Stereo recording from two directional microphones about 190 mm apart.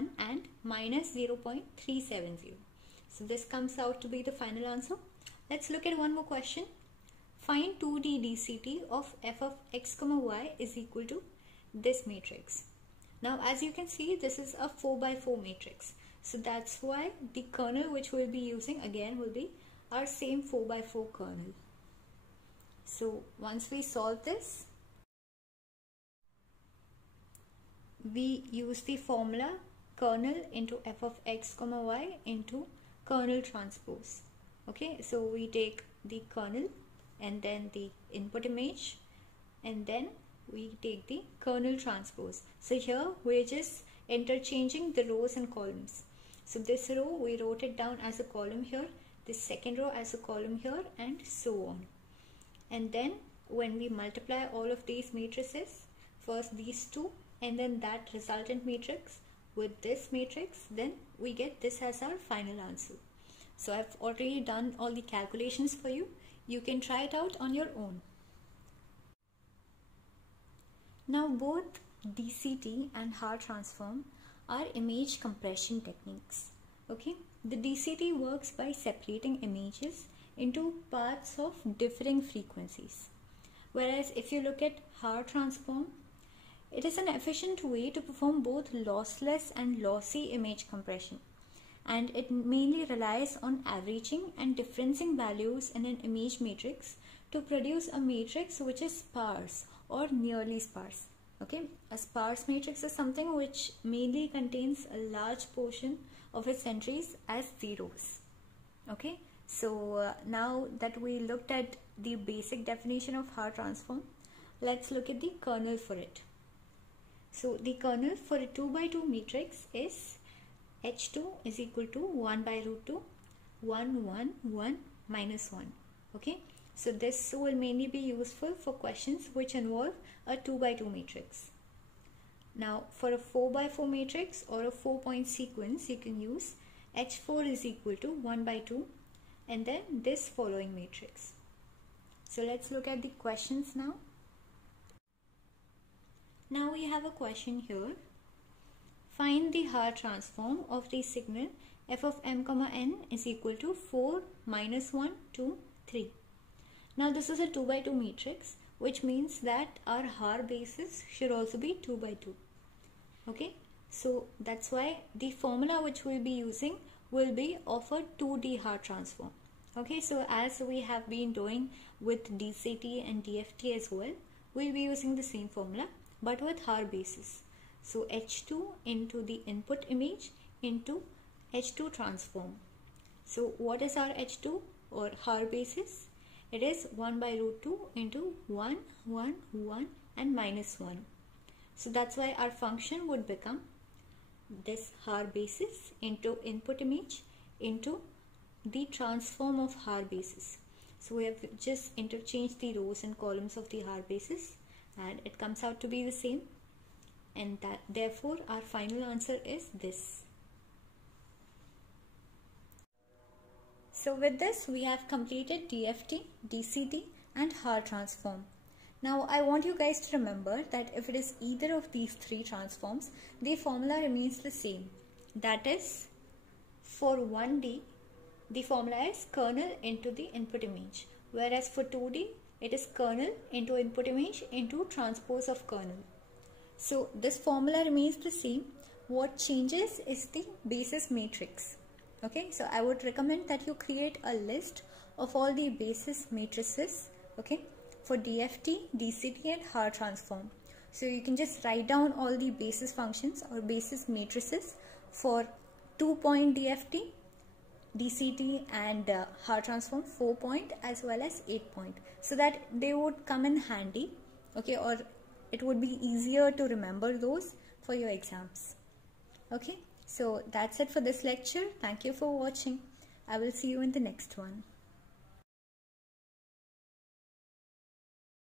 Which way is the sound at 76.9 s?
35° left (ahead or behind).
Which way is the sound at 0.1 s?
30° left (ahead or behind).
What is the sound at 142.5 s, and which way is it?
Speech, 20° left (ahead or behind).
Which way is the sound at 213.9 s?
10° left (ahead or behind).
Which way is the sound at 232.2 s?
35° left (ahead or behind).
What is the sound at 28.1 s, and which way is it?
Speech, 40° left (ahead or behind).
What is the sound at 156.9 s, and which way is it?
A woman's voice, 30° left (ahead or behind).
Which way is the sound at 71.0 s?
20° left (ahead or behind).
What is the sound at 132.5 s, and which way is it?
Speech, 40° left (ahead or behind).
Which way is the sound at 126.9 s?
40° left (ahead or behind).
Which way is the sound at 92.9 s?
15° left (ahead or behind).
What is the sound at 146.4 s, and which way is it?
A woman's voice, 30° left (ahead or behind).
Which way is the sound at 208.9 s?
30° left (ahead or behind).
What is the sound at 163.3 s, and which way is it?
A woman's voice, 35° left (ahead or behind).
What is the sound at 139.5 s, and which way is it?
A woman's voice, 40° left (ahead or behind).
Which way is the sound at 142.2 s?
35° left (ahead or behind).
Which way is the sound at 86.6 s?
25° left (ahead or behind).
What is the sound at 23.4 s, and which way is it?
A woman's voice, 25° left (ahead or behind).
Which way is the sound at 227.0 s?
40° left (ahead or behind).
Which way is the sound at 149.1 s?
35° left (ahead or behind).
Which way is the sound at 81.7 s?
20° left (ahead or behind).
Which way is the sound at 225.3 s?
40° left (ahead or behind).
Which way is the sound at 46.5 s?
30° left (ahead or behind).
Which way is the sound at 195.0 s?
30° left (ahead or behind).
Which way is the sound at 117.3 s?
40° left (ahead or behind).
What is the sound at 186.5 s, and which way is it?
Speech, 30° left (ahead or behind).